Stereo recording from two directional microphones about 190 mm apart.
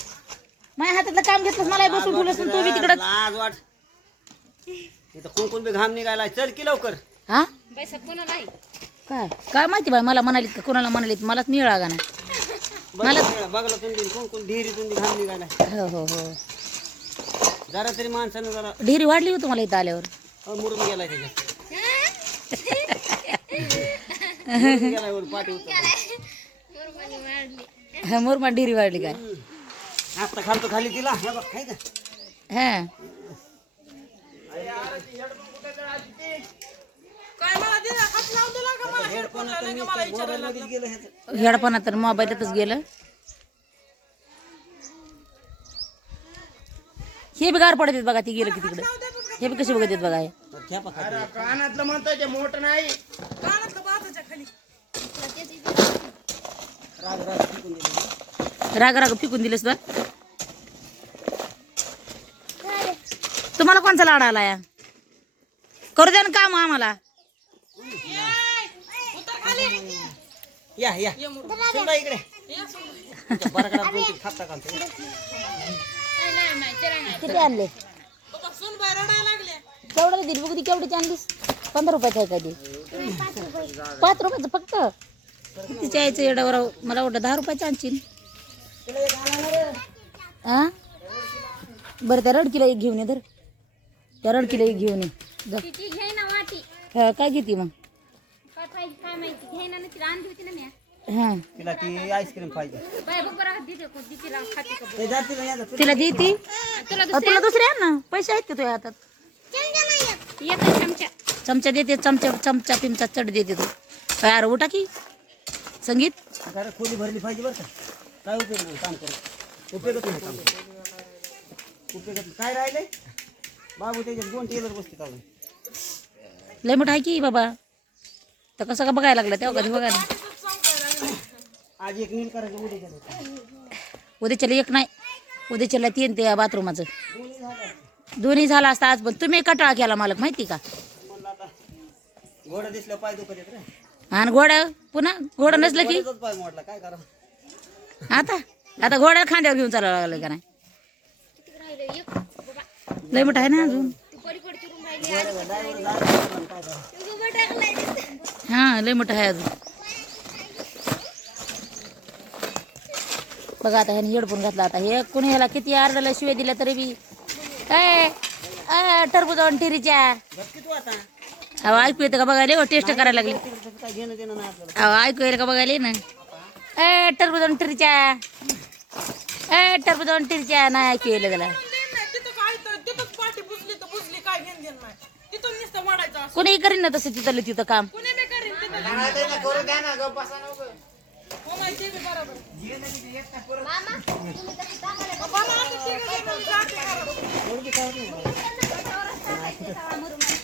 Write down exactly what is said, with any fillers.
माझ्या हातातलं काम घेतलंस मला बसून ठेवलंस तू बी तिकडं लाज वाट इथं कोण कोण बी घाम निघायला चल की लवकर हा पैसा कोणा नाही काय काय माहिती बाई मला म्हणालीत का कोणाला म्हणालीत मलाच मिळा का नाही मला बघला तुम्ही कोण कोण ढेरीतून बी घाम निघायला हो हो हो जरा तरी माणसानं जरा ढेरी वाढली होती मला इथं आल्यावर मुरून गेलाय त्याच्यात गेलाय वर पाठी उतर मुरमा ढेरी वाढली काय आता खालतो खाली तिला हे बघ काय का हा हेडफोन तर मोबाईलातच गेलं हे बी गार पडत आहेत बघा ती गेलं की तिकडे हे बी कशी बघत आहेत बघा कानातलं म्हणतोय मोठ नाही राग राग फिकून दिलंस तर तुम्हाला कोणचा लाड आला या करू द्या ना काम आम्हाला या या इकडे किती आणले केवढं दिली बघ ती केवढी आणलीस पंधरा रुपयाचं आहे का पाच रुपयाचं फक्त तिच्या यायचं एवढ्यावर मला वाटतं दहा रुपयाचं आणशील हा बरं त्या रडकीला एक घेऊन ये धर त्या रडकीला एक घेऊन ये काय घेते मग आईस्क्रीम पाहिजे तिला देती तुला दुसऱ्या ना पैसे आहेत तुझ्या हातात चमचा देते चमचा चमचा पिमचा चढ देते तू काय अरे उठा की संगीत खोली भरली पाहिजे बरं का काय उपयोग नाही काम करू उपयोगच नाही काम उपयोगात काय राहिले बाबू त्याच्यात दोन टेलर बसते का लय मोठा आहे की बाबा तर कसं का बघायला लागलं तेव्हा कधी बघायला आज एक नील करायचं उद्या उद्याच्याला एक नाही उद्याच्याला तीन ते बाथरूमाचं दोन्ही झालं असतं आज पण तुम्ही कटाळा केला मालक माहिती का घोडा दिसलं पाय दुखत येत रे आणि घोडा पुन्हा घोडा नसलं की काय करा आता आता घोड्याला खांद्यावर घेऊन चालावं लागलं का नाही लय मोठा आहे ना अजून हा लय मोठा आहे अजून बघा आता ह्याने हेडफोन घातला आता हे कोणी ह्याला किती आरडाला शिवाय दिल्या तरी बी काय टरबूजा टिरीच्या अहो ऐकू येतं का बघायला हो टेस्ट करायला लागली अहो ऐकू येईल का बघायला ना ए टरबूजा टिरीच्या ए टरबूजा टिरीच्या नाही ऐकू येईल त्याला कोणी करीन ना तसं तिथलं तिथं काम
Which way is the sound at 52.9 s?
20° left (ahead or behind).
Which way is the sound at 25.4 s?
45° left (ahead or behind).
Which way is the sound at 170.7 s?
55° left (ahead or behind).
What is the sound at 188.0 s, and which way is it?
Chatter, 60° left (ahead or behind).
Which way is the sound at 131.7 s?
5° left (ahead or behind).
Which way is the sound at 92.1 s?
15° right (ahead or behind).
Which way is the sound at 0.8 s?
5° left (ahead or behind).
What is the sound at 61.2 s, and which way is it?
Walk, 15° right (ahead or behind).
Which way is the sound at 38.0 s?
50° left (ahead or behind).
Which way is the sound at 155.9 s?
5° right (ahead or behind).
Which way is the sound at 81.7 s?
20° right (ahead or behind).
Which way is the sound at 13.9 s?
20° right (ahead or behind).